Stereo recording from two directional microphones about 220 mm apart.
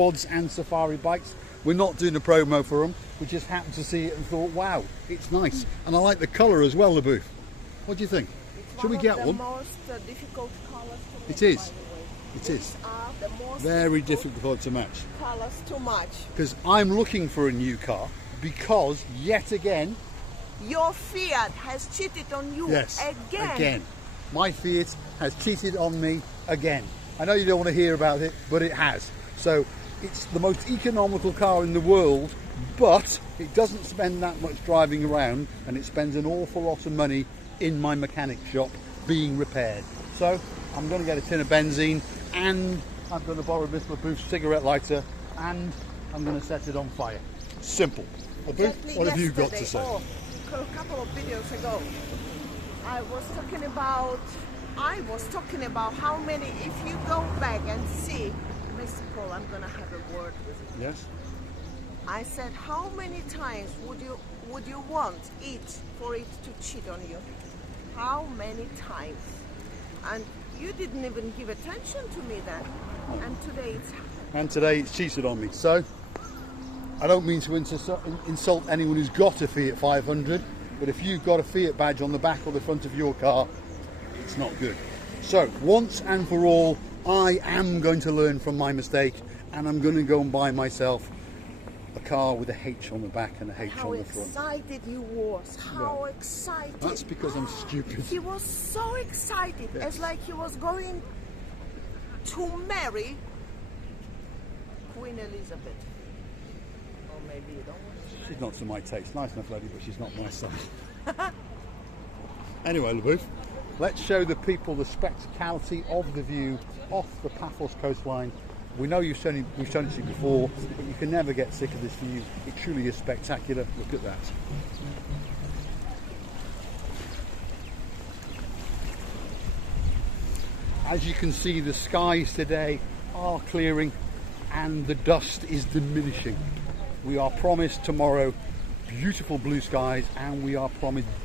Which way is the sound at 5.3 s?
55° left (ahead or behind).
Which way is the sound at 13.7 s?
45° left (ahead or behind).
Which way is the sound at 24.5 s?
10° right (ahead or behind).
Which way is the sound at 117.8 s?
10° right (ahead or behind).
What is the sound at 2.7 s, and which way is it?
Speech, 15° right (ahead or behind).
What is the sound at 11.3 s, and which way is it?
Speech, 55° left (ahead or behind).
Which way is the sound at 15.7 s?
20° left (ahead or behind).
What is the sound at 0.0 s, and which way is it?
Speech, 45° left (ahead or behind).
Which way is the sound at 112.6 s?
40° left (ahead or behind).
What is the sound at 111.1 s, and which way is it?
Speech, centre (ahead or behind).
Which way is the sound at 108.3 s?
10° right (ahead or behind).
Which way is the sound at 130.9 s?
Centre (ahead or behind).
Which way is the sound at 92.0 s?
10° right (ahead or behind).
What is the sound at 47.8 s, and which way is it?
Speech, centre (ahead or behind).